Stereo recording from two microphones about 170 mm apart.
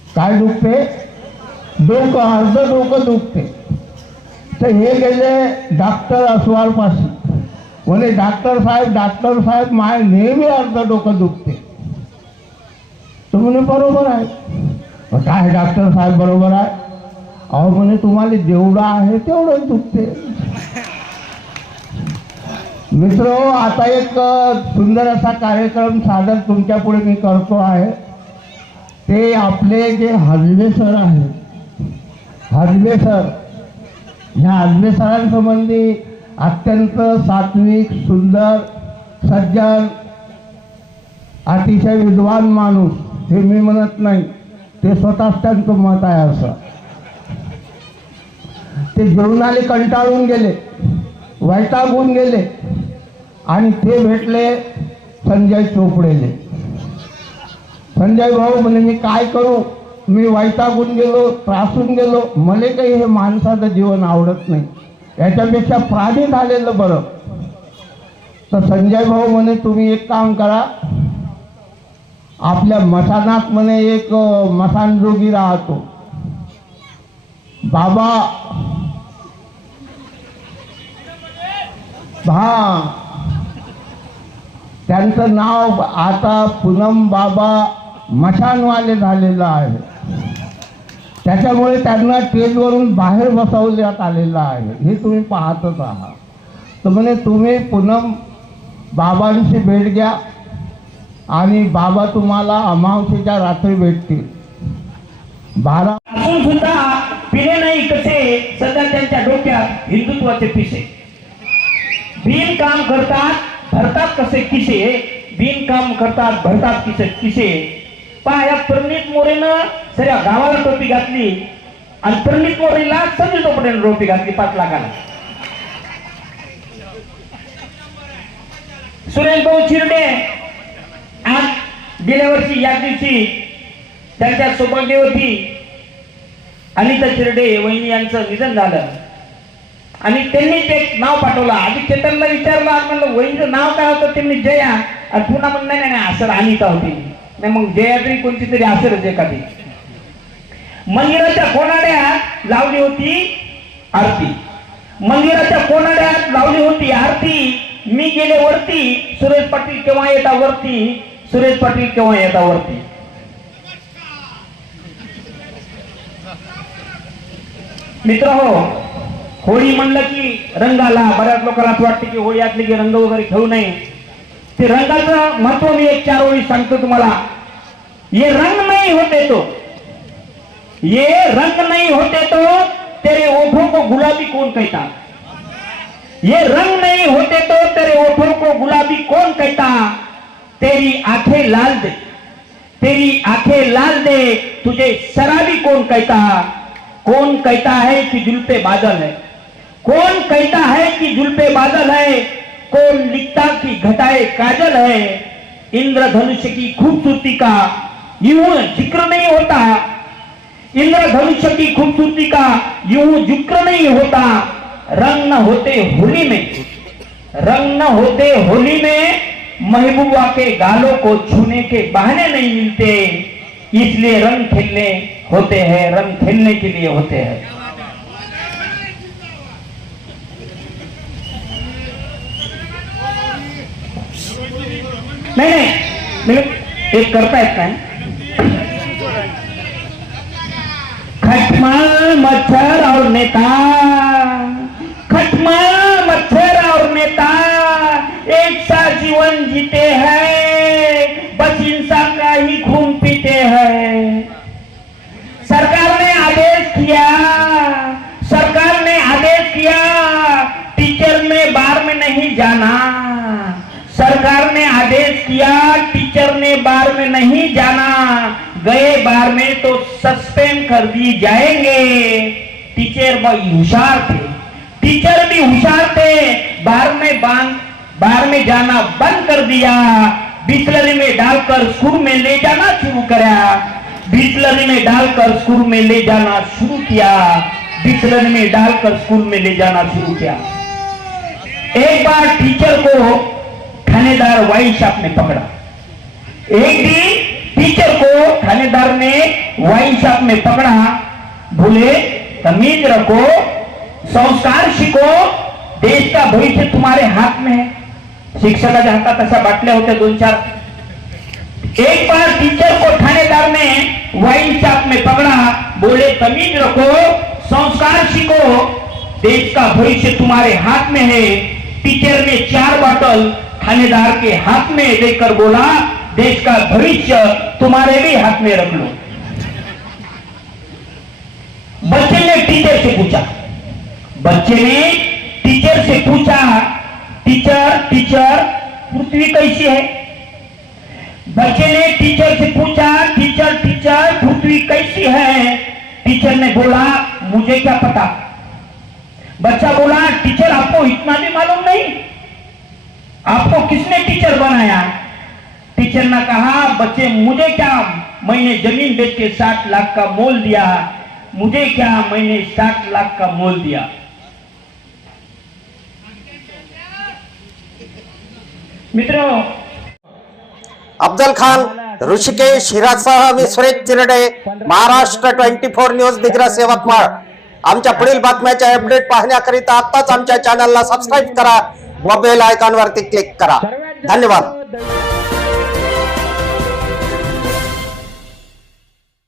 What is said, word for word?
काय दुखते? डोकं, अर्ध डोकं दुखते. तर हे गेले डॉक्टर अस्वालपाशी. बोले डॉक्टर साहेब डॉक्टर साहेब माय नेहमी अर्ध डोकं दुखते. तो म्हणे बरोबर आहे. काय डॉक्टर साहेब बरोबर आहे? अहो म्हणे तुम्हाला जेवढं आहे तेवढंच दुखते. मित्र, आता एक सुंदर असा कार्यक्रम सादर तुमच्या पुढे मी करतो आहे. ते आपले जे हाजले सर आहेत, हाजले सर, ह्या हाजले सरांसंबंधी अत्यंत सात्विक, सुंदर, सज्जन, अतिशय विद्वान माणूस, हे मी म्हणत नाही, ते स्वतःच त्यांचं मत आहे. असं ते जीवनाने कंटाळून गेले, वैतागून गेले आणि ते भेटले संजय चोपडेले. संजय भाऊ म्हणे मी काय करू, मी वैतागून गेलो, त्रासून गेलो, मला काही हे माणसाचं जीवन आवडत नाही, याच्यापेक्षा प्राणी झालेलं बरं. तर संजय भाऊ म्हणे तुम्ही एक काम करा, आपल्या मसानात म्हणे एक मसानजोगी राहतो, बाबा हा त्यांचं नाव आता पूनम बाबा मशानवाले झालेलं आहे. त्याच्यामुळे त्यांना ट्रेनवरून बाहेर बसवण्यात आलेलं आहे, हे तुम्ही पाहतच आहात. तर म्हणे तुम्ही पूनम बाबांशी भेट घ्या आणि बाबा तुम्हाला अमावस्येच्या रात्री भेटतील. बारा असून सुद्धा पिले नाही कसे सध्या त्यांच्या डोक्यात हिंदुत्वाचे पिसे. बिन काम करतात भरतात कसे किसे, बिन काम करतात भरतात किसे किसे. पहा या प्रणित मोरेनं सगळ्या गावाला टोपी घातली आणि प्रणित मोरेला संजय चोपडेनं टोपी घातली पाच लाखाला. सुरेश भाऊ चिरडे आज गेल्या वर्षी या दिवशी त्यांच्या सौभाग्यवती अनिता चिरडे वहिनी यांचं निधन झालं आणि त्यांनी ते नाव पाठवलं. आधी चेतनला विचारलं, म्हणलं वहिनीचं नाव काय होतं? त्यांनी जया. आणि पुन्हा म्हणलं नाही नाही असं अनिता होती. नाही मग जया तरी कोणती तरी असेलच एखादी. मंदिराच्या कोनाड्यात लावली होती आरती, मंदिराच्या कोनाड्यात लावली होती आरती. मी गेले वरती, सुरेश पाटील केव्हा येता वरती, सुरेश पाटील केव्हा येता वरती. मित्र हो, होळी म्हणलं की रंगाला बऱ्याच लोकांना असं वाटतं की होळी असली की रंग वगैरे खेळू नये. ते रंगाचं महत्व मी एक चार ओळी सांगतो तुम्हाला. ये रंग नहीं होते तो, ये रंग नहीं होते तो तेरे ओठों को गुलाबी कौन कहता. ये रंग नहीं होते तो तेरे ओठों को गुलाबी कौन कहता. तेरी आंखें लाल दे, तेरी आंखें लाल दे तुझे शराबी कौन कहता. कौन कहता है कि जुल्फे बादल है, कौन कहता है कि जुल्फे बादल है. कौन लिखता कि घटाए काजल है. इंद्रधनुष की खूबसूरती का यूं जिक्र नहीं होता. इंद्रधनुष की खूबसूरती का यूं जिक्र नहीं होता, रंग न होते होली में, रंग न होते होली में, महबूबा के गालों को छूने के बहाने नहीं मिलते, इसलिए रंग खेलने होते हैं, रंग खेलने के लिए होते हैं। नहीं नहीं एक करता है खटमल मच्छर और नेता, खटमल मच्छर और नेता एक सा जीवन जीते हैं, बस इंसान का ही खून पीते हैं। सरकार ने आदेश किया, सरकार ने आदेश किया टीचर में बार में नहीं जाना, सरकार ने आदेश किया टीचर ने बार में नहीं जाना, गए बार में तो सस्पेंड कर दिए जाएंगे। टीचर भी होशियार थे, टीचर भी होशियार थे, बार में बांध बार में जाना बंद कर दिया, बिस्लरी में डालकर स्कूल में ले जाना शुरू किया, बिस्लरी में डालकर स्कूल में ले जाना शुरू किया, बिस्लरी में डालकर स्कूल में ले जाना शुरू किया। एक बार टीचर को थानेदार वाइन शॉप में पकड़ा, एक दिन टीचर को थानेदार ने वाइन शॉप में पकड़ा, बोले तमीज रखो, संस्कार सीखो, देश का भविष्य तुम्हारे हाथ में है। शिक्षकाच्या हातात अशा बाटल्या होत्या दोन चार। एक बार टीचर को थानेदार ने वाइन शॉप में पकड़ा, बोले तमीज रखो, संस्कार सीखो, देश का भविष्य तुम्हारे हाथ में है। टीचर ने चार बोतल थानेदार के हाथ में देकर बोला देश का भविष्य तुम्हारे भी हाथ में रख लो। बच्चे ने टीचर से पूछा, बच्चे ने टीचर से पूछा टीचर टीचर पृथ्वी कैसी है? बच्चे ने टीचर से पूछा टीचर टीचर पृथ्वी कैसी है? टीचर ने बोला मुझे क्या पता। बच्चा बोला टीचर आपको इतना भी मालूम नहीं? आपको किसने टीचर बनाया? टीचर ने कहा बच्चे मुझे क्या, मैंने जमीन बेच के साठ लाख का मोल दिया, मुझे क्या, मैंने साठ लाख का मोल दिया। मित्रों, अफजल खान, ऋषिकेश हिरासह मी Suresh Chirde, Maharashtra twenty four news Digras Yavatmal. आमच्या पुढील बातम्याचे अपडेट पाहण्याकरिता आताच आमच्या चॅनलला सबस्क्राइब करा व बेल आयकॉन वरती क्लिक करा। धन्यवाद।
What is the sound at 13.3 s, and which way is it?
A man's voice, 30° left (ahead or behind).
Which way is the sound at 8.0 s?
30° left (ahead or behind).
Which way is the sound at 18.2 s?
30° left (ahead or behind).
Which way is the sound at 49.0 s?
20° left (ahead or behind).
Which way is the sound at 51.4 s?
20° left (ahead or behind).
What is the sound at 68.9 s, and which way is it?
A man's voice, centre (ahead or behind).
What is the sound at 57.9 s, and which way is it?
A man's voice, centre (ahead or behind).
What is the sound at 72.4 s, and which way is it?
A man's voice, centre (ahead or behind).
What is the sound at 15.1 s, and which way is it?
A man's voice, 30° left (ahead or behind).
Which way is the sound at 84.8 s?
Centre (ahead or behind).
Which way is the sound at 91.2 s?
5° right (ahead or behind).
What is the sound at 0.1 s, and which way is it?
A man's voice, 30° left (ahead or behind).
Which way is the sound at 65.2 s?
Centre (ahead or behind).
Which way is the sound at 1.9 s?
30° left (ahead or behind).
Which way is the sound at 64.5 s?
20° right (ahead or behind).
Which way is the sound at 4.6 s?
25° left (ahead or behind).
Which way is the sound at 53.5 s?
5° left (ahead or behind).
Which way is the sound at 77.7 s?
Centre (ahead or behind).